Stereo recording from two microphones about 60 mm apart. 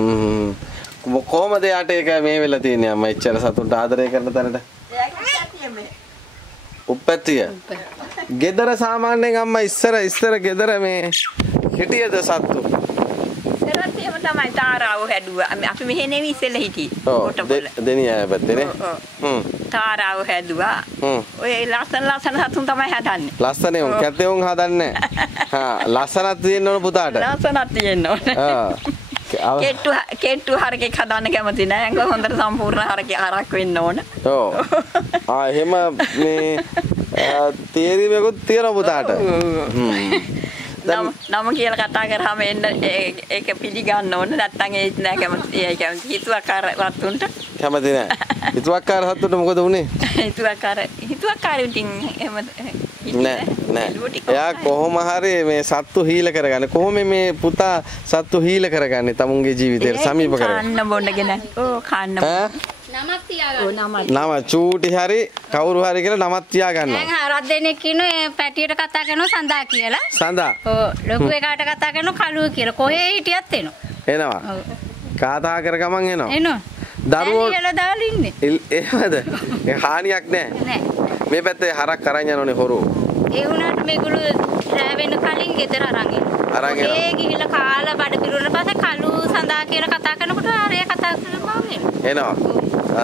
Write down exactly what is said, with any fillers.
හ්ම්. කොහමද යාට ඒක මේ වෙලා තියෙන්නේ අම්මා ඉච්චර සතුන්ට ආදරය කරන තැනට? උප්පැතිය. ගෙදර සාමාන්‍යයෙන් අම්මා ඉස්සර ඉස්සර ගෙදර මේ හිටියද සත්තු? ඉස්සරත් එහෙම තමයි තාරාව හැදුවා. අපි මෙහෙ නෙවෙයි ඉස්සෙල්ලා හිටියේ. කොටවල. දෙනියා පැත්තේ නේ. හ්ම්. තාරාව හැදුවා. ඔය ලස්සන ලස්සන සතුන් තමයි හදන්නේ. ලස්සනේ උන් කැතේ උන් හදන්නේ. හා ලස්සනක් තියෙන්න ඕන පුතාට. ලස්සනක් තියෙන්න ඕන. ආ. කෙට්ටු කෙට්ටු හරකෙක් හදන්න කැමති නෑ. ඒක හොඳට සම්පූර්ණ හරකේ හරක් වෙන්න ඕන. ඔව්. ආ එහෙම මේ තීරීමකුත් තියෙනවා පුතාට. හ්ම්. නම කියලා කතා කරාම එන්න ඒක පිළිගන්න ඕන. නැත්තම් ඒත් නෑ කැමති. ඒ කැමති හිතුවක්කාර වත්තුන්ට කැමති නෑ. හිතුවක්කාර සතුන්ට මොකද උනේ? හිතුවක්කාර හිතුවක්කාර ඉතින් එහෙම නෑ නෑ. එයා කොහොම හරි මේ සත්තු හීල කරගන්නේ. කොහොම මේ පුතා සත්තු හීල කරගන්නේ තමුන්ගේ ජීවිතේට සමීප කරගන්නේ? කන්න බොන්නගෙන. ඕ කන්න. නමක් තියාගන්න. නම චූටි හරි කවුරු හරි කියලා නමක් තියාගන්න. දැන් හරක් දෙනෙක් ඉන්නවා පැටියට කතා කරනවා සඳා කියලා. සඳා. ඔව් ලොකු එකාට කතා කරනවා කළුව කියලා. කොහේ හිටියත් එනවා. එනවා. ඔව්. කතා කර ගමන් එනවා. එනවා. දරුවෝ ඉහළ දාලා ඉන්නේ. එහෙමද? ඒ හානියක් නැහැ. නැහැ. මේ පැත්තේ හරක් අරන් යනෝනේ හොරෝ. ඒ වුණාට මේගොල්ලෝ රැ වෙන කලින් ගෙදර අරන් එනවා. අරන් එනවා. ඒ ගිහිල්ලා කාලා බඩ පිරුණාට පස්සේ කළු සඳා කියලා කතා කරනකොට ආරය කතා කරනවා එනවා.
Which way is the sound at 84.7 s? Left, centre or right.
Centre.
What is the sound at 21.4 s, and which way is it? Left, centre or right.
Speech, centre.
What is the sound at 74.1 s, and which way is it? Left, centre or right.
Speech, left.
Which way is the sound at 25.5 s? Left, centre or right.
Centre.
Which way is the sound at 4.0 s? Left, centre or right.
Centre.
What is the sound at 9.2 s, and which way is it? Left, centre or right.
Speech, centre.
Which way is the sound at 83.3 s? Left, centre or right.
Centre.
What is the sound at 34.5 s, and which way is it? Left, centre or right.
Speech, centre.